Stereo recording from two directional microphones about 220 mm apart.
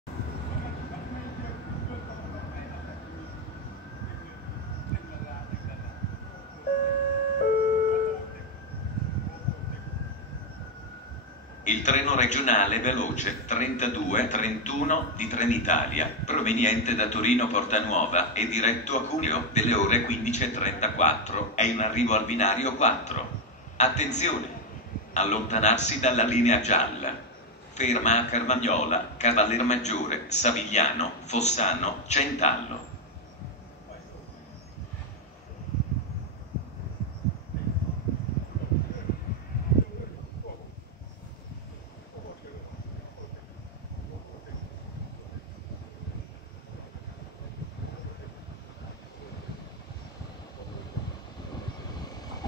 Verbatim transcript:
Il treno regionale veloce trentadue trentuno di Trenitalia, proveniente da Torino Portanuova e diretto a Cuneo, delle ore quindici e trentaquattro, è in arrivo al binario quattro. Attenzione! Allontanarsi dalla linea gialla. Ferma a Carmagnola, Cavallermaggiore, Savigliano, Fossano, Centallo.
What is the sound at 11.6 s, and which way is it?
A man's voice, 35° left (ahead or behind).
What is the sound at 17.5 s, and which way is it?
A man's voice, 35° left (ahead or behind).